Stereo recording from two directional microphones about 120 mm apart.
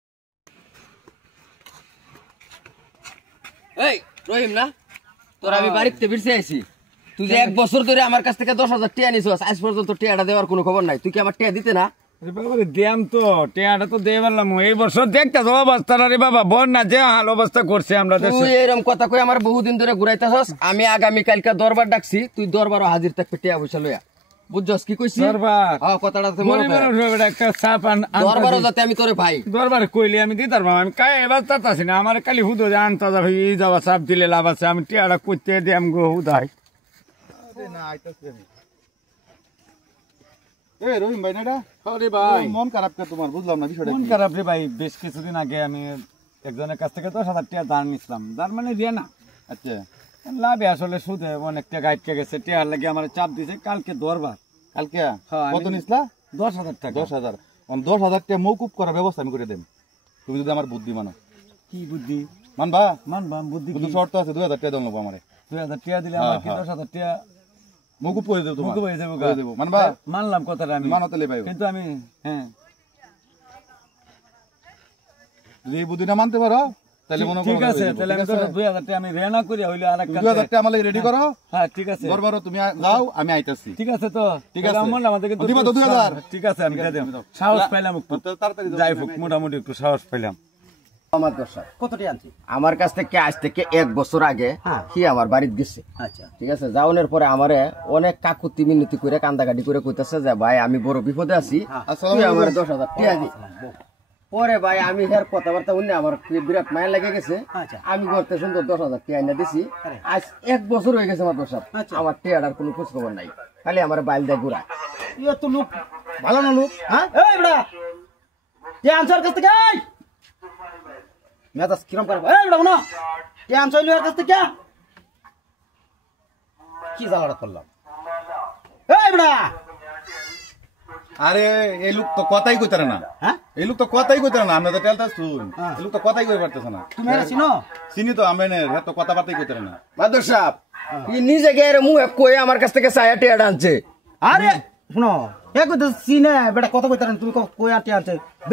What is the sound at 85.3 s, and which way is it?
Speech, 45° left (ahead or behind).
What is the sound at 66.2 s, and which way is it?
A man's voice, 45° left (ahead or behind).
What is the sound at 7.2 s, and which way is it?
Speech, 50° left (ahead or behind).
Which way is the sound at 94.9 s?
25° left (ahead or behind).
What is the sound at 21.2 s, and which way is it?
Speech, 45° left (ahead or behind).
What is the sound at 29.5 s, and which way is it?
Speech, 40° left (ahead or behind).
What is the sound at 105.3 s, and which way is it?
Speech, 5° left (ahead or behind).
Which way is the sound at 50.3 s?
30° left (ahead or behind).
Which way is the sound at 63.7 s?
40° left (ahead or behind).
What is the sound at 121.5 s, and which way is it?
Speech, 30° left (ahead or behind).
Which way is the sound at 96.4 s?
45° left (ahead or behind).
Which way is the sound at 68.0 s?
45° left (ahead or behind).